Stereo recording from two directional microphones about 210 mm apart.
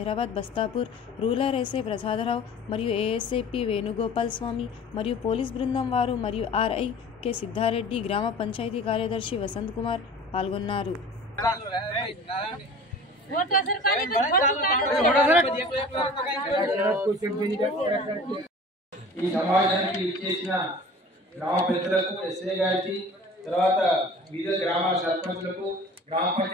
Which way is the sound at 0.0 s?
25° left (ahead or behind).